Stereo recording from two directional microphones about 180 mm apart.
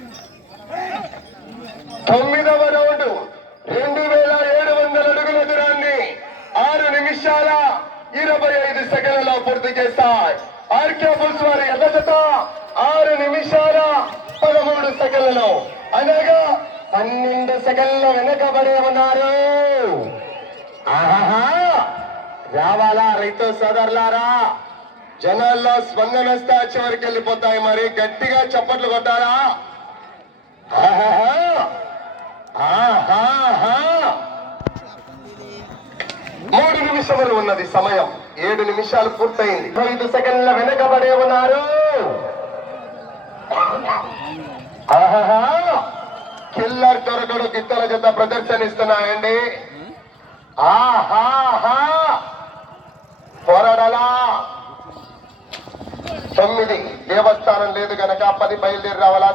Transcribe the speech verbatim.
తొమ్మిదవ రౌండ్ రెండు వేల ఏడు వందల అడుగుల దూరాన్ని ఆరు నిమిషాల ఇరవై ఐదు సెకండ్లలో పూర్తి చేస్తాయి. ఆర్కే బుల్స్ వారి ఎదట ఆరు నిమిషాల పదమూడు సెకండ్లలో అనగా పన్నెండు సెకండ్ల వెనకబడి ఉన్నారు. ఆహా రావాలా రైతు సోదరులారా, జనాల్లో స్పందన వస్తే చివరికి వెళ్ళిపోతాయి. మరి గట్టిగా చప్పట్లు కొట్టాలా? మూడు నిమిషములు ఉన్నది సమయం. ఏడు నిమిషాలు పూర్తయింది. ఐదు సెకండ్ల వెనకబడి ఉన్నారు. ఆహా కిల్లర్ దొరకడు గిత్తల జత ప్రదర్శనిస్తున్నాయండి. ఆహా పోరాడాలా? తొమ్మిది దేవస్థానం లేదు కనుక పది బయలుదేరి రావాలా?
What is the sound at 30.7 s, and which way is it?
A man's voice, 75° right (ahead or behind).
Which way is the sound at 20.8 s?
70° right (ahead or behind).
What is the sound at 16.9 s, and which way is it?
A man's voice, 55° right (ahead or behind).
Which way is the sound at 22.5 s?
65° right (ahead or behind).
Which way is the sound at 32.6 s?
90° right.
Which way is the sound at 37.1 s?
10° right (ahead or behind).